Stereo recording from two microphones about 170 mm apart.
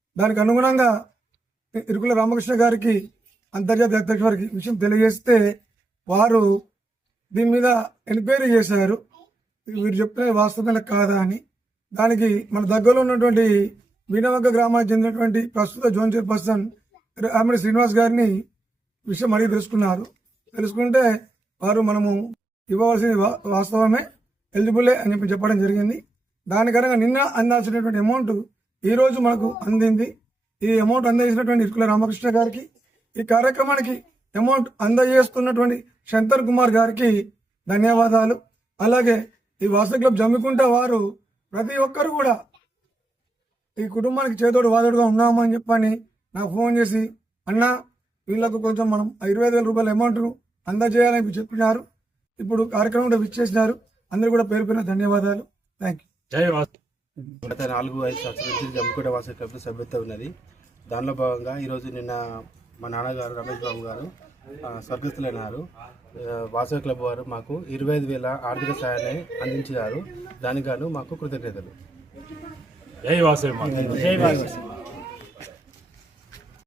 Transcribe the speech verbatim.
దానికి అనుగుణంగా ఇరుకుల రామకృష్ణ గారికి అంతర్జాతీయ అధ్యక్షుల వారికి విషయం తెలియజేస్తే వారు దీని మీద ఎంక్వైరీ చేశారు. వీరు చెప్తున్న వాస్తవమే కాదా అని. దానికి మన దగ్గరలో ఉన్నటువంటి వీణవంక గ్రామానికి చెందినటువంటి ప్రస్తుత జోన్ చైర్పర్సన్ ఆమె శ్రీనివాస్ గారిని విషయం అడిగి తెలుసుకున్నారు. తెలుసుకుంటే వారు మనము ఇవ్వవలసిన వాస్తవమే, ఎలిజిబులే అని చెప్పి చెప్పడం జరిగింది. దానికరంగా నిన్న అందాల్సినటువంటి అమౌంట్ ఈ రోజు మనకు అందింది. ఈ అమౌంట్ అందజేసినటువంటి ఇరుకుల రామకృష్ణ గారికి, ఈ కార్యక్రమానికి అమౌంట్ అందజేస్తున్నటువంటి శంకర్ కుమార్ గారికి ధన్యవాదాలు. అలాగే ఈ వాసవి క్లబ్ జమ్మికుంట వారు ప్రతి ఒక్కరు కూడా ఈ కుటుంబానికి చేదోడు వాదోడుగా ఉన్నామని చెప్పని నాకు ఫోన్ చేసి, అన్నా వీళ్ళకు కొంచెం మనం ఇరవై ఐదు వేల రూపాయల అమౌంట్ అందజేయాలని చెప్పినారు. ఇప్పుడు కార్యక్రమం కూడా విచ్చేసినారు. అందరూ కూడా పేరు పేరున ధన్యవాదాలు. Thank you. జై వాస్తు. గత నాలుగు ఐదు సంవత్సరాల నుంచి జమ్మికుంట వాసవి క్లబ్ సభ్యత్వం ఉన్నది. దానిలో భాగంగా ఈరోజు నిన్న మా నాన్నగారు రమేష్ బాబు గారు స్వర్గస్థులైనారు. వాసవి క్లబ్ వారు మాకు ఇరవై ఐదు వేల ఆర్థిక సాయాన్ని అందించారు. దానికి గాను మాకు కృతజ్ఞతలు. జై వాసవి.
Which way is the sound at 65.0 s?
45° left (ahead or behind).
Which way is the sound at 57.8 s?
10° left (ahead or behind).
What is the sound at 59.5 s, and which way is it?
A man's voice, 40° left (ahead or behind).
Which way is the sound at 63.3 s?
20° left (ahead or behind).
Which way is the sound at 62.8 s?
40° left (ahead or behind).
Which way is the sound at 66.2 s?
15° left (ahead or behind).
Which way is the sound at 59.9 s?
15° left (ahead or behind).